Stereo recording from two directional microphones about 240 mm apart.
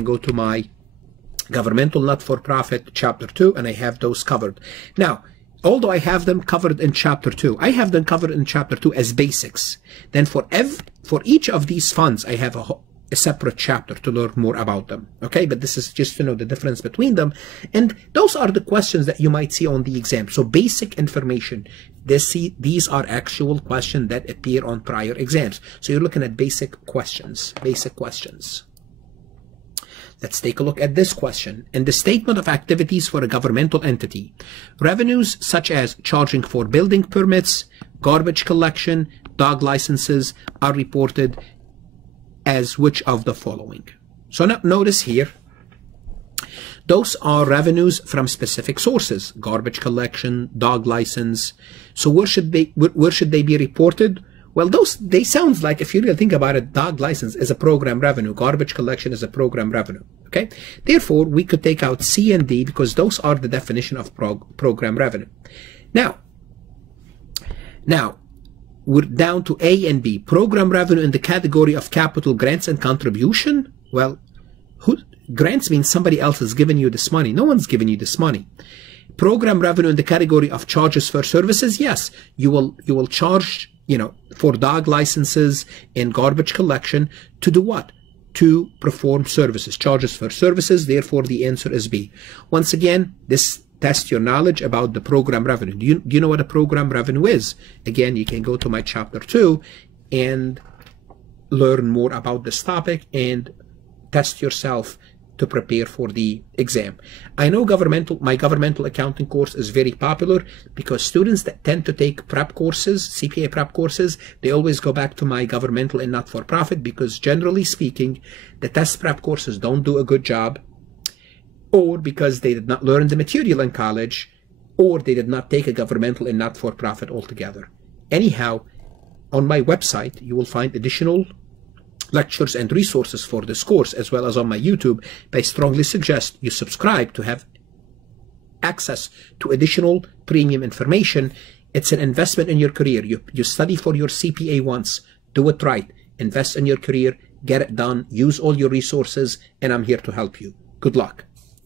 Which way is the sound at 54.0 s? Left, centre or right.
Right.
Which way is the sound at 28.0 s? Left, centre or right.
Right.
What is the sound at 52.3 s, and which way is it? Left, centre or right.
Speech, centre.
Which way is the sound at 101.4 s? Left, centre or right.
Right.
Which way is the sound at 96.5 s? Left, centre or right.
Right.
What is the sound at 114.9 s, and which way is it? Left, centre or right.
Speech, right.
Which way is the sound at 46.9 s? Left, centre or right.
Right.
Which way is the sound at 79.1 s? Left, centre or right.
Right.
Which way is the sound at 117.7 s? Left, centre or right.
Centre.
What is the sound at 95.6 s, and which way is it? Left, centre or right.
Speech, centre.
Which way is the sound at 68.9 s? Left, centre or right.
Right.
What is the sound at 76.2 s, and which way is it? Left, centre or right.
Speech, centre.